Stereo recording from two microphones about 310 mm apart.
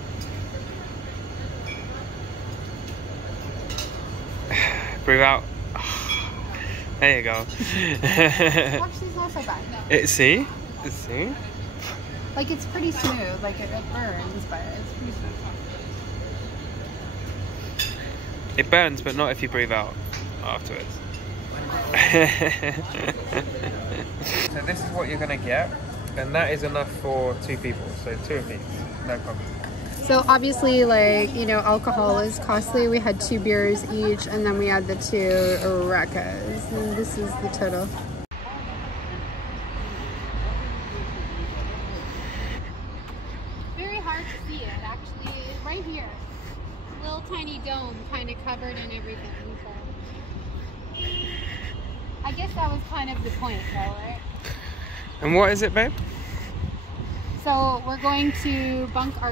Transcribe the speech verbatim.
Breathe out. There you go. Watch these not so bad. It, see? See? Like it's pretty smooth. Like it, it burns, but it's pretty smooth. It burns, but not if you breathe out afterwards. So this is what you're gonna get, and that is enough for two people. So two of these, no problem. So obviously, like, you know, alcohol is costly. We had two beers each, and then we had the two Orekas. And this is the total. Very hard to see it, actually. Right here. Little tiny dome kind of covered in everything. So. I guess that was kind of the point, though, right? And what is it, babe? So we're going to bunk our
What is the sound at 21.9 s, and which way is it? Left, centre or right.
Speech, centre.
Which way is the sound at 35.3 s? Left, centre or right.
Left.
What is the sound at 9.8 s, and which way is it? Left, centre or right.
Speech, centre.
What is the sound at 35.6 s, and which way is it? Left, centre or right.
Speech, centre.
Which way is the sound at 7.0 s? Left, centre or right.
Centre.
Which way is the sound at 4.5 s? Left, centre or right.
Centre.